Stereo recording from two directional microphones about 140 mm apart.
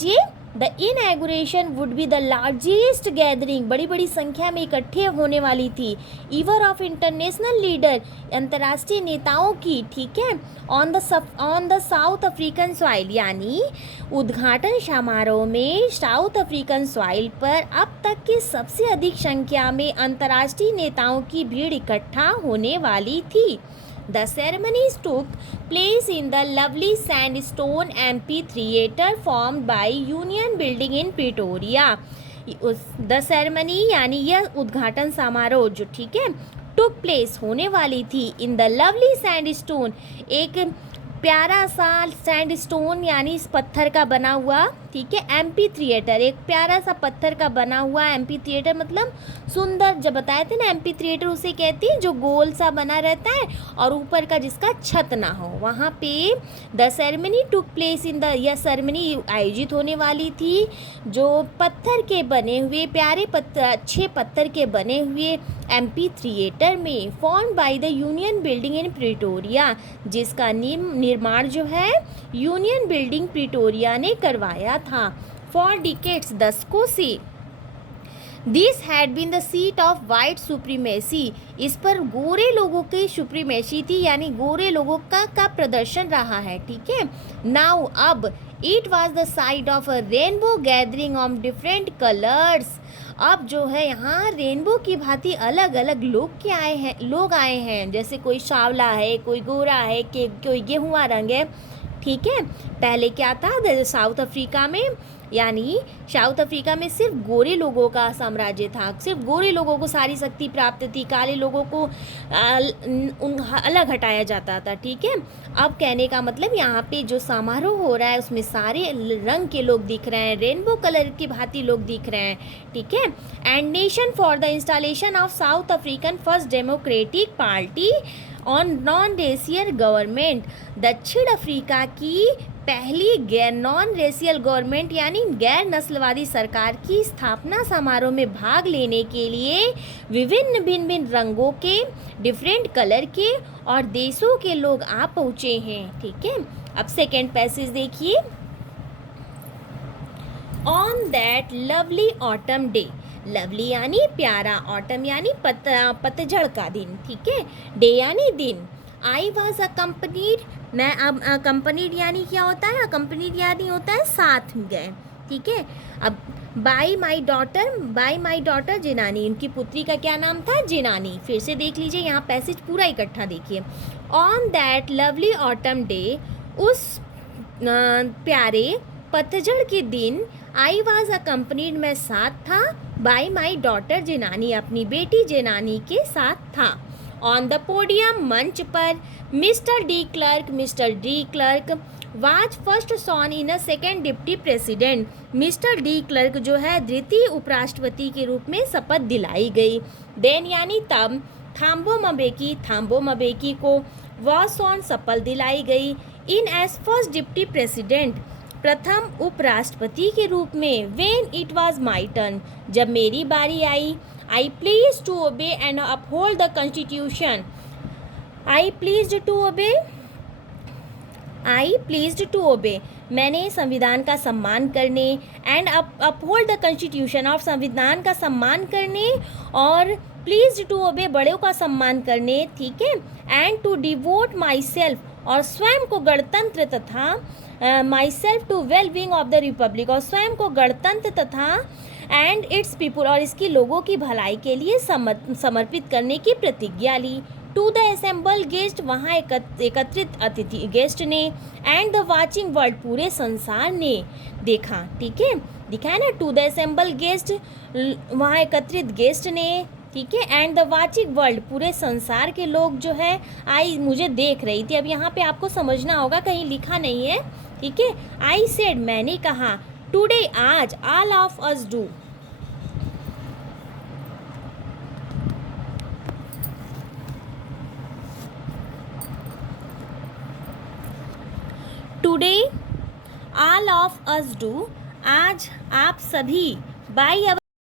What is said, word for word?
Ji the inauguration would be the largest gathering, बड़ी बड़ी संख्या में इकट्ठे होने वाली थी, ईवर ऑफ इंटरनेशनल लीडर, अंतर्राष्ट्रीय नेताओं की, ठीक है, on the on the south African soil, यानी उद्घाटन समारोह में साउथ अफ्रीकन सॉइल पर अब तक की सबसे अधिक संख्या में अंतर्राष्ट्रीय नेताओं की भीड़ इकट्ठा होने वाली थी। The ceremonies took place in the lovely sandstone amphitheater formed by Union Building in Pretoria. उस द सेरेमनी यानी यह उद्घाटन समारोह जो, ठीक है, टुक प्लेस होने वाली थी इन द लवली सैंडस्टोन, एक प्यारा सा सैंडस्टोन यानी इस पत्थर का बना हुआ, ठीक है, एम्पी थिएटर, एक प्यारा सा पत्थर का बना हुआ एम्पी थिएटर, मतलब सुंदर, जब बताए थे ना एम्पी थिएटर उसे कहती है जो गोल सा बना रहता है और ऊपर का जिसका छत ना हो, वहाँ पे the ceremony took place in the, यह सेरेमनी आयोजित होने वाली थी जो पत्थर के बने हुए, प्यारे पत्थर, अच्छे पत्थर के बने हुए एम्पी थिएटर में, form by the union building in Pretoria, जिसका निर्माण जो है यूनियन बिल्डिंग प्रिटोरिया ने करवाया था। फॉर डिकेड्स, दशकों से, this had been the seat of white supremacy, इस पर गोरे लोगों की सुप्रीमेसी थी, यानी गोरे लोगों का का प्रदर्शन रहा है, ठीक है। नाउ अब it was the site of a rainbow gathering of different colours, अब जो है यहाँ रेनबो की भांति अलग अलग लोग के आए हैं, लोग आए हैं, जैसे कोई सांवला है, कोई गोरा है, के कोई गेहुआ रंग है, ठीक है। पहले क्या था, साउथ अफ्रीका में, यानी साउथ अफ्रीका में सिर्फ गोरे लोगों का साम्राज्य था, सिर्फ गोरे लोगों को सारी शक्ति प्राप्त थी, काले लोगों को अलग हटाया जाता था, ठीक है। अब कहने का मतलब यहाँ पे जो समारोह हो रहा है उसमें सारे रंग के लोग दिख रहे हैं, रेनबो कलर की भांति लोग दिख रहे हैं, ठीक है। And nation for the installation of south African first democratic party on non racial government, दक्षिण अफ्रीका की पहली गैर नॉन रेशियल गवर्नमेंट यानी गैर नस्लवादी सरकार की स्थापना समारोह में भाग लेने के लिए विभिन्न भिन्न भिन्न रंगों के, डिफरेंट कलर के और देशों के लोग आ पहुँचे हैं, ठीक है। अब सेकेंड पैसेज देखिए। On that lovely autumn day, lovely यानी प्यारा, ऑटम यानी पत पतझड़ का दिन, ठीक है, डे यानी दिन, आई वॉज अकम्पनीड, मैं अब अकम्पनीड यानी क्या होता है, अकम्पनीड यानी होता है साथ गए, ठीक है। अब by my daughter, by my daughter जिनानी, उनकी पुत्री का क्या नाम था, जिनानी। फिर से देख लीजिए, यहाँ पैसेज पूरा इकट्ठा देखिए। On that lovely autumn day, उस प्यारे पतझड़ के दिन, आई वॉज अकम्पनीड, मैं साथ था, बाई माई डॉटर जिनानी, अपनी बेटी जिनानी के साथ था। ऑन द पोडियम, मंच पर, mister de Klerk, mister de Klerk was first sworn in a second deputy president, mister de Klerk जो है द्वितीय उपराष्ट्रपति के रूप में शपथ दिलाई गई। देन यानी तब, थाम्बो मबेकी, थाम्बो मबेकी को वॉज सॉन शपथ दिलाई गई इन एज फर्स्ट डिप्टी प्रेसिडेंट, प्रथम उपराष्ट्रपति के रूप में। When it was my turn, जब मेरी बारी आई, आई please to obey and uphold the constitution, I please to obey, I please to obey, मैंने संविधान का सम्मान करने, एंड अपहोल्ड द कॉन्स्टिट्यूशन, और संविधान का सम्मान करने, और प्लीज टू ओबे, बड़ों का सम्मान करने, ठीक है। And to devote my self, और स्वयं को गणतंत्र तथा my self to well being of the Republic, और स्वयं को गणतंत्र तथा एंड इट्स पीपुल, और इसकी लोगों की भलाई के लिए समर्पित करने की प्रतिज्ञा ली। टू द असेंबल गेस्ट, वहाँ एकत्रित अतिथि गेस्ट ने, एंड द वाचिंग वर्ल्ड, पूरे संसार ने देखा, ठीक है, दिखाया ना, टू द असेंबल गेस्ट, वहाँ एकत्रित गेस्ट ने, ठीक है, एंड द वाचिंग वर्ल्ड, पूरे संसार के लोग जो है आई मुझे देख रही थी। अब यहाँ पे आपको समझना होगा, कहीं लिखा नहीं है, ठीक है। आई सेड, मैंने कहा, टुडे, आज, all of us do, today all of us do, आज आप सभी बाई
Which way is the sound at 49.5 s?
35° right (ahead or behind).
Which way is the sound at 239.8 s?
50° right (ahead or behind).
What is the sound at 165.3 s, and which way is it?
A woman's voice, 90° right.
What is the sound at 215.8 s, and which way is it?
A woman's voice, 45° right (ahead or behind).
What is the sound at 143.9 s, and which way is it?
A woman's voice, 60° right (ahead or behind).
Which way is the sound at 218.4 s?
50° right (ahead or behind).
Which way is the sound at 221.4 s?
65° right (ahead or behind).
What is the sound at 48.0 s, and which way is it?
A woman's voice, 55° right (ahead or behind).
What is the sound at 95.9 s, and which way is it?
A woman's voice, 60° right (ahead or behind).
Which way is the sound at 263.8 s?
40° right (ahead or behind).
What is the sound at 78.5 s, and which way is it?
A woman's voice, 70° right (ahead or behind).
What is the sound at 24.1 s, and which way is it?
A woman's voice, 50° right (ahead or behind).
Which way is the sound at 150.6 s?
55° right (ahead or behind).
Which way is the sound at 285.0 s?
60° right (ahead or behind).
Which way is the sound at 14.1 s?
45° right (ahead or behind).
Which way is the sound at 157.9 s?
40° right (ahead or behind).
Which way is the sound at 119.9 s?
60° right (ahead or behind).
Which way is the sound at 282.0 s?
45° right (ahead or behind).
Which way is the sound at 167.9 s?
90° right.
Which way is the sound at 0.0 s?
45° right (ahead or behind).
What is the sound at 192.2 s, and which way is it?
A woman's voice, 60° right (ahead or behind).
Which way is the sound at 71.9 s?
50° right (ahead or behind).